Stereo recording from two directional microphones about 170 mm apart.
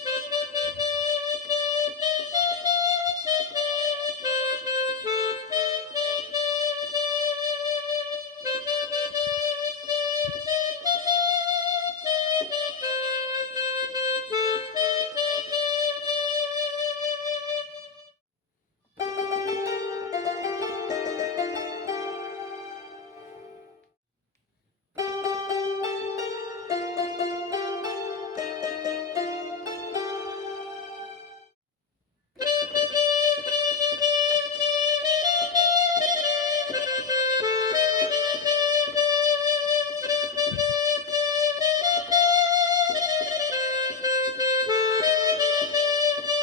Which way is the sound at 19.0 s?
20° right (ahead or behind).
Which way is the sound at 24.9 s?
20° right (ahead or behind).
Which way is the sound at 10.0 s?
25° right (ahead or behind).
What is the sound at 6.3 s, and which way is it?
Music, 20° right (ahead or behind).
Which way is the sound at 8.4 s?
25° right (ahead or behind).